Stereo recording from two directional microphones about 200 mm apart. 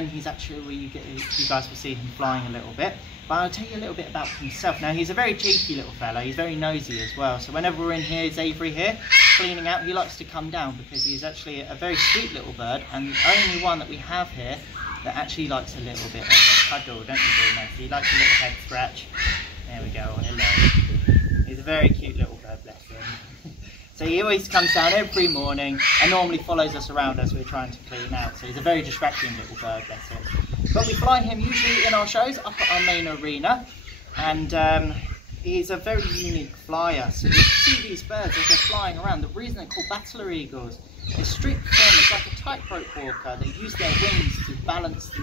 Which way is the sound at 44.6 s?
5° left (ahead or behind).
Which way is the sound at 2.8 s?
5° left (ahead or behind).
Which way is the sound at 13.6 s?
Centre (ahead or behind).